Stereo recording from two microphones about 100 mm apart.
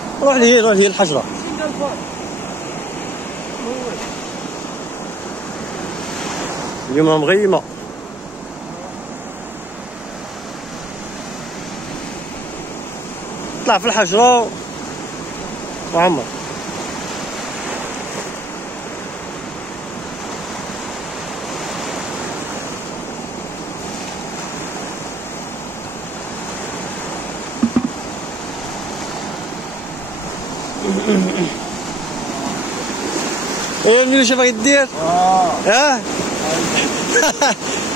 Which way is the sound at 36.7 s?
40° left (ahead or behind).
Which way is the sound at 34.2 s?
40° left (ahead or behind).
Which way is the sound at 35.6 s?
25° left (ahead or behind).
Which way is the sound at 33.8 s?
60° left (ahead or behind).